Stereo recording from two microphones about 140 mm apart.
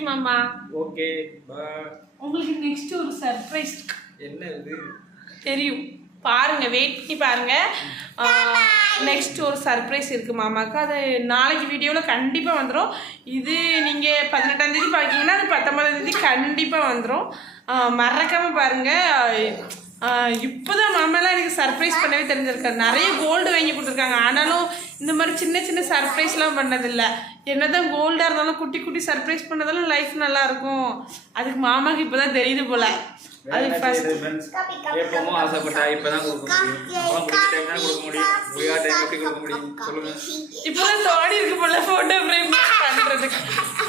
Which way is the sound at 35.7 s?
10° left (ahead or behind).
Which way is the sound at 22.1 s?
5° right (ahead or behind).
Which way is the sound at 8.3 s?
35° left (ahead or behind).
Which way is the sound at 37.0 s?
30° left (ahead or behind).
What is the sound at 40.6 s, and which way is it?
A woman's voice, centre (ahead or behind).